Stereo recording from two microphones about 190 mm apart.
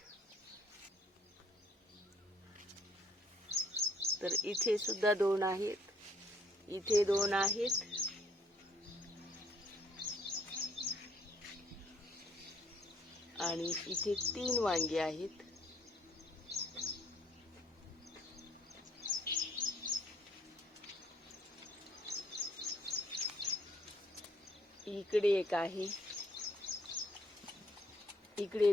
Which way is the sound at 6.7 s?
20° right (ahead or behind).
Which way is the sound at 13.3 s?
5° right (ahead or behind).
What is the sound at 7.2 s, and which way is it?
Speech, 5° right (ahead or behind).